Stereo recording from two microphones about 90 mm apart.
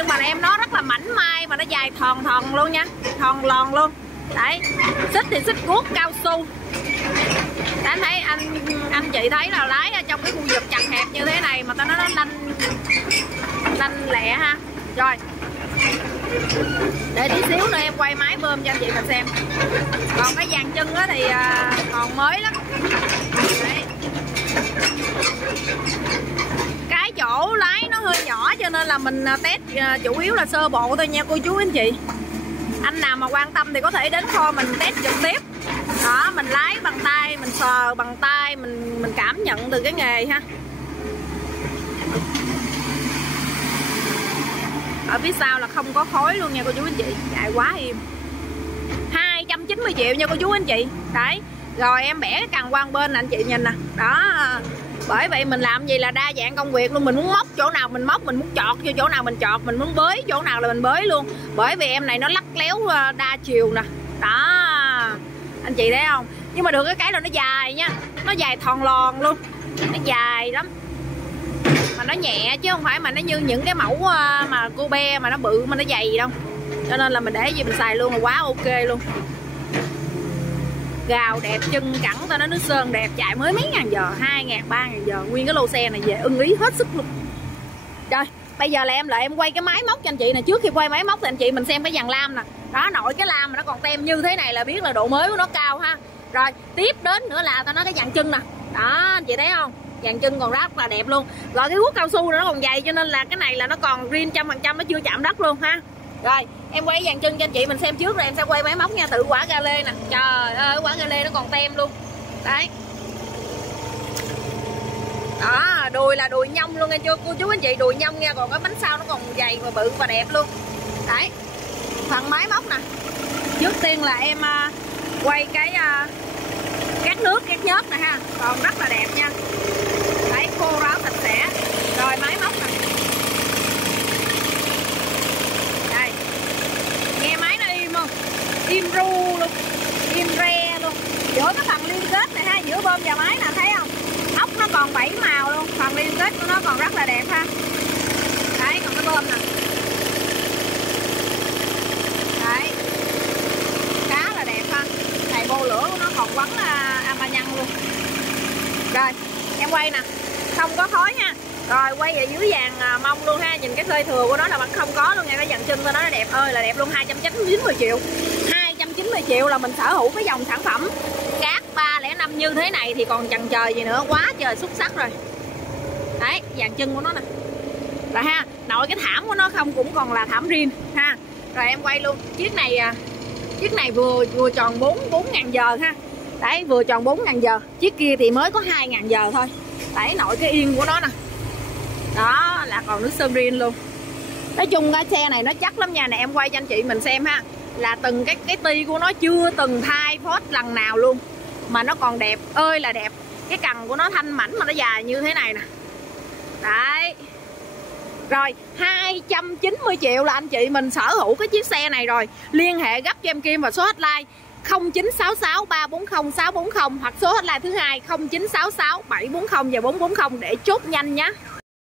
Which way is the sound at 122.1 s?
30° left (ahead or behind).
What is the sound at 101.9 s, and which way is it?
Speech, 15° left (ahead or behind).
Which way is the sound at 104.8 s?
25° left (ahead or behind).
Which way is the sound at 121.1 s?
40° left (ahead or behind).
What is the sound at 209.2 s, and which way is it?
A woman's voice, 25° left (ahead or behind).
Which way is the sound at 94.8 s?
55° left (ahead or behind).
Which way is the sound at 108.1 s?
40° left (ahead or behind).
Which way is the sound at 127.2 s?
20° left (ahead or behind).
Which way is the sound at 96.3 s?
35° left (ahead or behind).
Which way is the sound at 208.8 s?
Centre (ahead or behind).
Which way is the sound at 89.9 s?
45° left (ahead or behind).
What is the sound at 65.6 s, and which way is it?
Speech, 10° left (ahead or behind).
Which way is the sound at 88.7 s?
25° left (ahead or behind).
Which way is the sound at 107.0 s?
90° left.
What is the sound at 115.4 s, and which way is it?
Speech, 30° left (ahead or behind).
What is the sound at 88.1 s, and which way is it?
A woman's voice, 30° left (ahead or behind).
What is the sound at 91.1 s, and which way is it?
A woman's voice, 5° left (ahead or behind).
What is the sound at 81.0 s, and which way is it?
A woman's voice, centre (ahead or behind).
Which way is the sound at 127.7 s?
35° left (ahead or behind).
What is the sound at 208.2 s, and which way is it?
Speech, 15° left (ahead or behind).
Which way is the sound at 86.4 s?
25° left (ahead or behind).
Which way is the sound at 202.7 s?
10° right (ahead or behind).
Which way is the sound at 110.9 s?
35° left (ahead or behind).